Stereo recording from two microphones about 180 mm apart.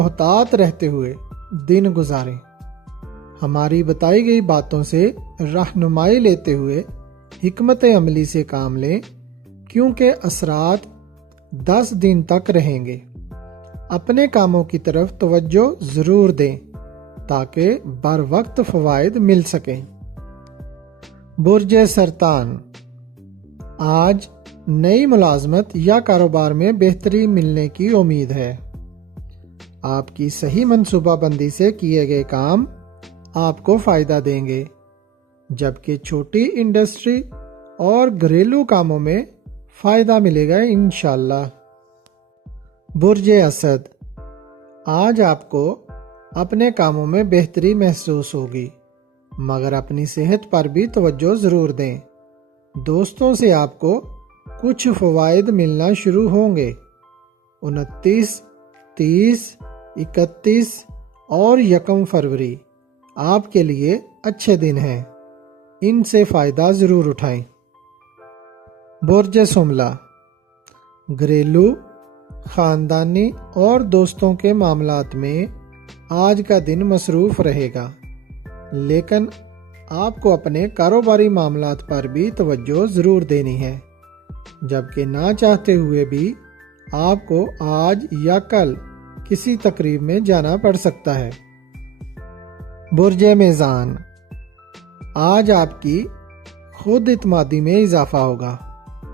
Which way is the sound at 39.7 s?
55° right (ahead or behind).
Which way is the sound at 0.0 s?
55° right (ahead or behind).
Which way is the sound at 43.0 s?
55° right (ahead or behind).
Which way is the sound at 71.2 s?
55° right (ahead or behind).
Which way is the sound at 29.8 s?
55° right (ahead or behind).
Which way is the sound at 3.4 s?
55° right (ahead or behind).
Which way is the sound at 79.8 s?
55° right (ahead or behind).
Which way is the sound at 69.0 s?
55° right (ahead or behind).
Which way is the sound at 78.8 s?
55° right (ahead or behind).